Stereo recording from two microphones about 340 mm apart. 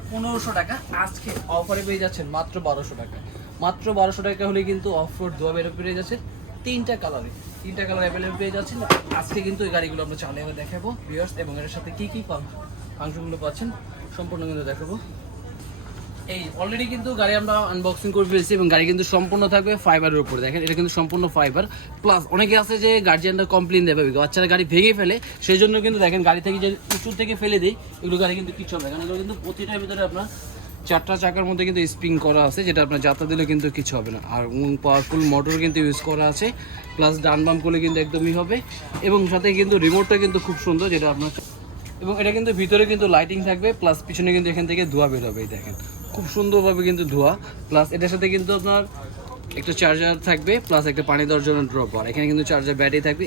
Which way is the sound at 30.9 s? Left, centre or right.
Centre.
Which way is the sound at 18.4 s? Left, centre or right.
Right.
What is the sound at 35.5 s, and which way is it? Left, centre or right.
Speech, right.